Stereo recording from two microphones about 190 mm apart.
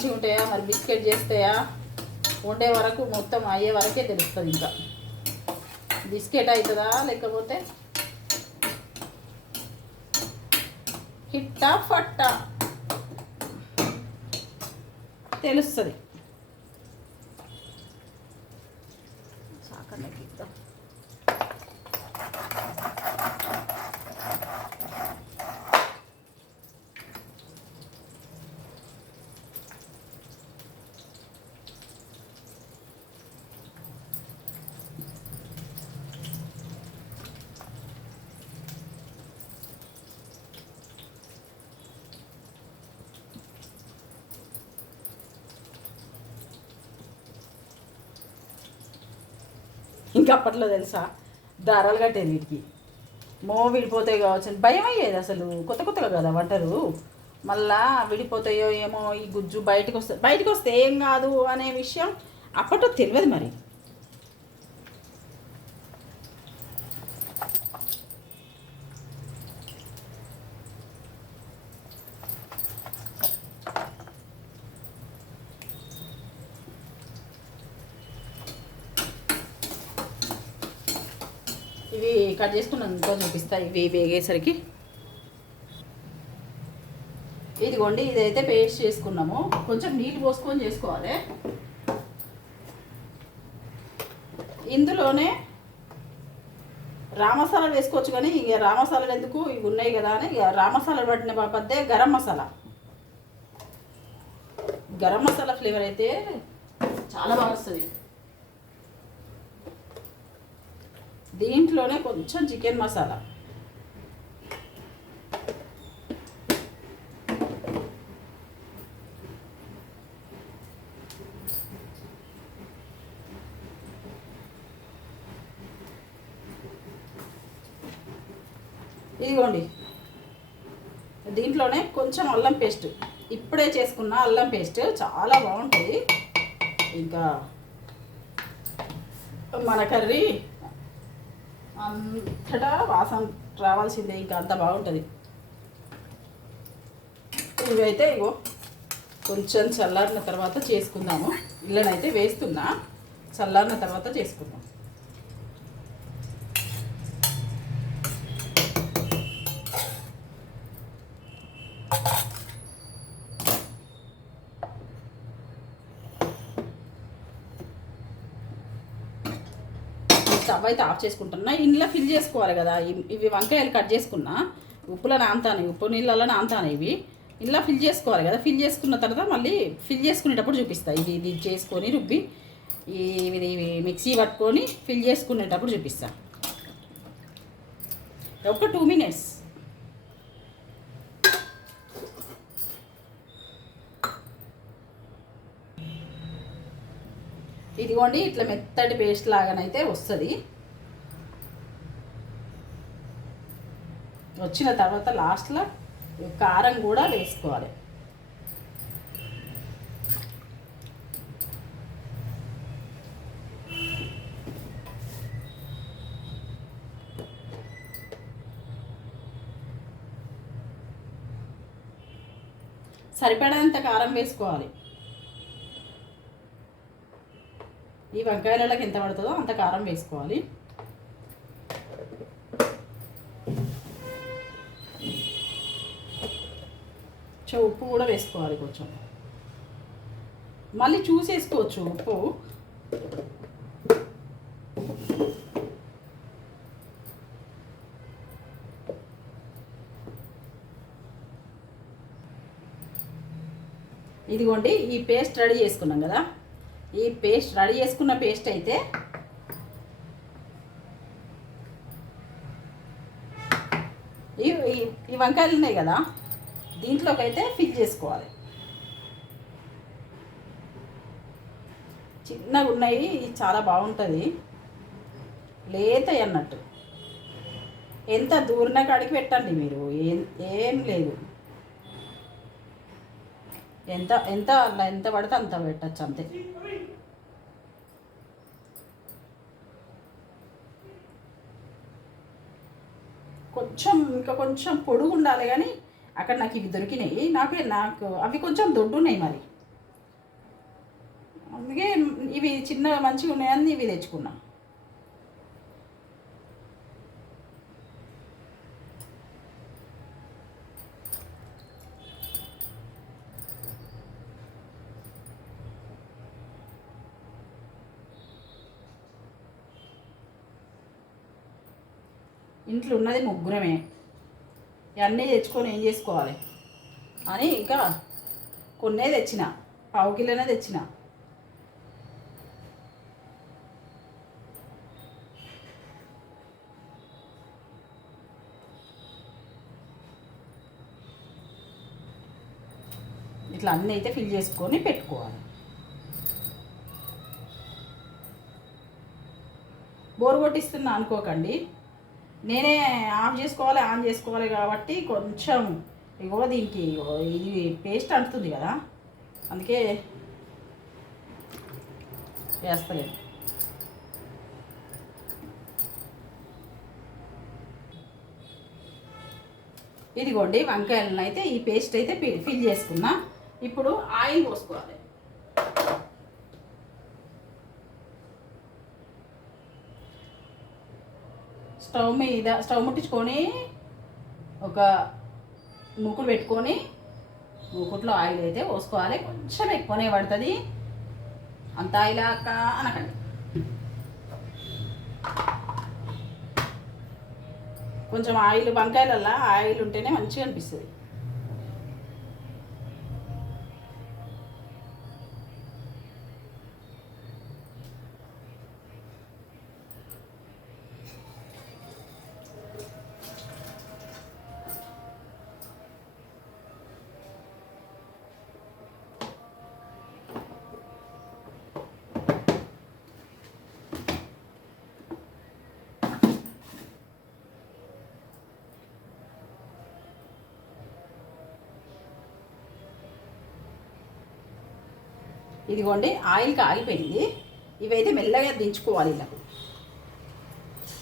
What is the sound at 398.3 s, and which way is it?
A woman's voice, 20° left (ahead or behind).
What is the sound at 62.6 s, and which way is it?
A woman's voice, 30° left (ahead or behind).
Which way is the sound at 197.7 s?
25° left (ahead or behind).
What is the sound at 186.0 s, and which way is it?
A woman's voice, 35° left (ahead or behind).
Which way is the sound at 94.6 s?
25° left (ahead or behind).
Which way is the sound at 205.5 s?
25° left (ahead or behind).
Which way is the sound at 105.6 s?
25° left (ahead or behind).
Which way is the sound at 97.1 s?
25° left (ahead or behind).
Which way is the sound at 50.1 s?
30° left (ahead or behind).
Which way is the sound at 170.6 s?
25° left (ahead or behind).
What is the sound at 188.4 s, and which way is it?
A woman's voice, 35° left (ahead or behind).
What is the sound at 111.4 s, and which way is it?
A woman's voice, 25° left (ahead or behind).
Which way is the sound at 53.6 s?
10° left (ahead or behind).